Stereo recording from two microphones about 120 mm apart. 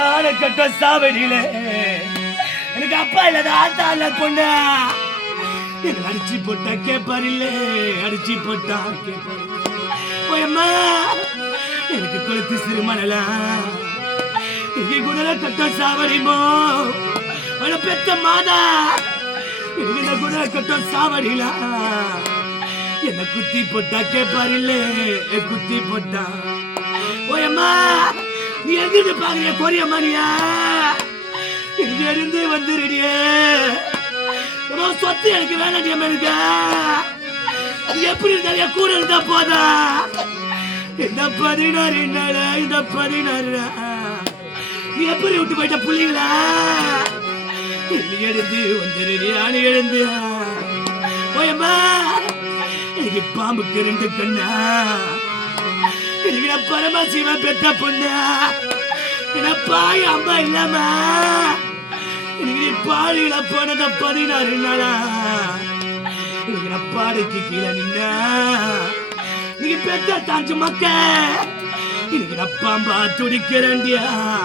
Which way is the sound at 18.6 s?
10° right (ahead or behind).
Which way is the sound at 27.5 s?
15° right (ahead or behind).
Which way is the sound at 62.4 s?
20° right (ahead or behind).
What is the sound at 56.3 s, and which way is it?
Music, 25° right (ahead or behind).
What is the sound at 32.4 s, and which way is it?
Speech, 20° right (ahead or behind).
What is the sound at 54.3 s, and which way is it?
Speech, 15° right (ahead or behind).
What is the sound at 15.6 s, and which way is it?
Music, 10° right (ahead or behind).